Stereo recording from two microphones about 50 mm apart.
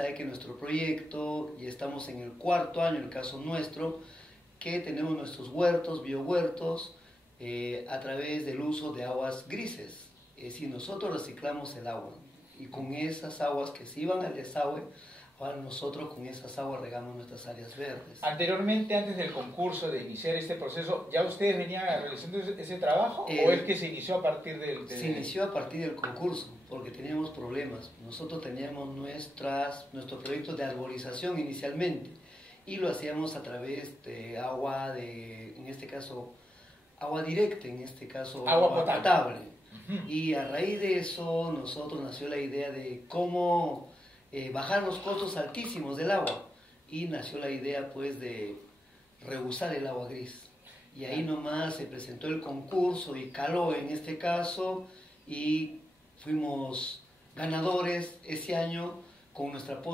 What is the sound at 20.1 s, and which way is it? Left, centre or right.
Speech, right.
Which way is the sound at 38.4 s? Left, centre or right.
Right.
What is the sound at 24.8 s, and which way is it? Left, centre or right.
Speech, left.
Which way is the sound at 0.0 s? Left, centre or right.
Left.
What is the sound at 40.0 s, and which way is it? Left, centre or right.
Speech, left.